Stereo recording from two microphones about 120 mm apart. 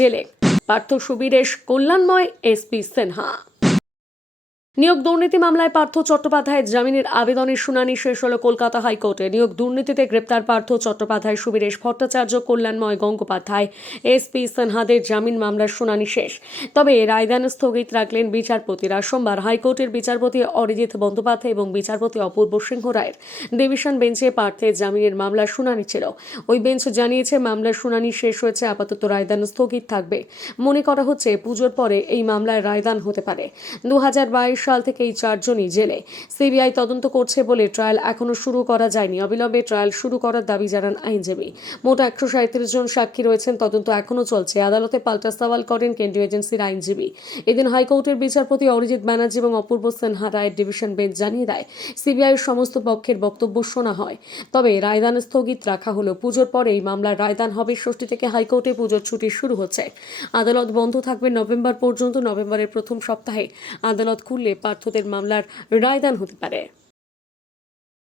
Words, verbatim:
গেলে পার্থ সুবীরেশ কল্যাণময় এসপি সিনহা। নিয়োগ দুর্নীতি মামলায় পার্থ চট্টোপাধ্যায়ের জামিনের আবেদনের শুনানি শেষ হল কলকাতা হাইকোর্টে। নিয়োগ দুর্নীতিতে গ্রেপ্তার পার্থ চট্টোপাধ্যায়, সুবীরেশ ভট্টাচার্য, কল্যাণময় গঙ্গোপাধ্যায়, এসপি সিনহাদের জামিন মামলার শুনানি শেষ। তবে রায়দান স্থগিত রাখলেন বিচারপতিরা। সোমবার হাইকোর্টের বিচারপতি অরিজিৎ বন্দ্যোপাধ্যায় এবং বিচারপতি অপূর্ব সিংহ রায়ের ডিভিশন বেঞ্চে পার্থের জামিনের মামলার শুনানি ছিল। ওই বেঞ্চ জানিয়েছে মামলার শুনানি শেষ হয়েছে, আপাতত রায়দান স্থগিত থাকবে। মনে করা হচ্ছে পুজোর পরে এই মামলায় রায়দান হতে পারে। দু হাজার বাইশ সাল থেকে এই চারজনই জেলে। সিবিআই তদন্ত করছে বলে ট্রায়াল এখনো শুরু করা যায়নি। অবিলম্বে ট্রায়াল শুরু করার দাবি জানান আইনজীবী। মোট একশো সাঁত্রিশ জন সাক্ষী রয়েছেন, তদন্ত এখনো চলছে। আদালতে পাল্টা সওয়াল করেন কেন্দ্রীয় এজেন্সির আইনজীবী। এদিন হাইকোর্টের বিচারপতি অরিজিৎ ব্যানার্জি এবং অপূর্ব সিনহা রায়ের ডিভিশন বেঞ্চ জানিয়ে দেয় সিবিআইয়ের সমস্ত পক্ষের বক্তব্য শোনা হয়। তবে রায়দান স্থগিত রাখা হলো। পুজোর পরে এই মামলার রায়দান হবে। ষষ্ঠী থেকে হাইকোর্টে পুজোর ছুটি শুরু হচ্ছে। আদালত বন্ধ থাকবে নভেম্বর পর্যন্ত। নভেম্বরের প্রথম সপ্তাহে আদালত খুললে পার্থদের মামলার রায়দান হতে পারে।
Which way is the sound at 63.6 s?
50° left (ahead or behind).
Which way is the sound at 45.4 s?
30° left (ahead or behind).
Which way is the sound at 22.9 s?
25° left (ahead or behind).